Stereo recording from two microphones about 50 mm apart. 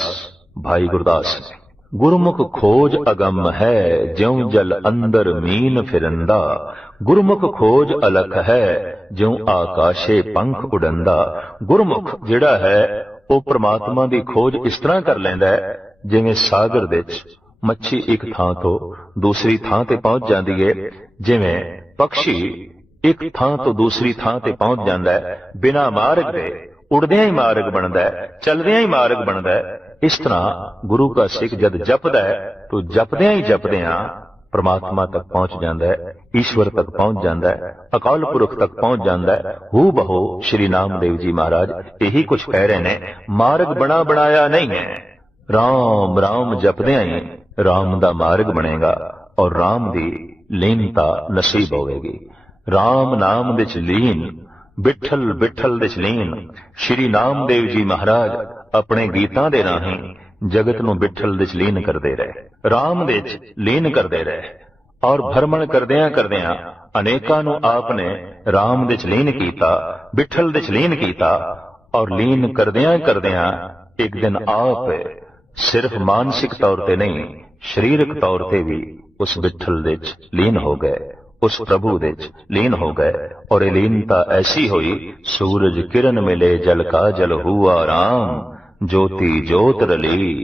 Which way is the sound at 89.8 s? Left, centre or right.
Centre.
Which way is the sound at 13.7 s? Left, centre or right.
Centre.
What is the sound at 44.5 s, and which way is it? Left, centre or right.
A man's voice, centre.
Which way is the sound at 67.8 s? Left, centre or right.
Centre.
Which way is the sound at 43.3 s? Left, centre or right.
Centre.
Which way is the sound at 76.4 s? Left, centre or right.
Left.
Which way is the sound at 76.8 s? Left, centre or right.
Centre.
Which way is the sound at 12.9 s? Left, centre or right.
Centre.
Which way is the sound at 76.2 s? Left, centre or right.
Centre.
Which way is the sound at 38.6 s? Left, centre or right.
Centre.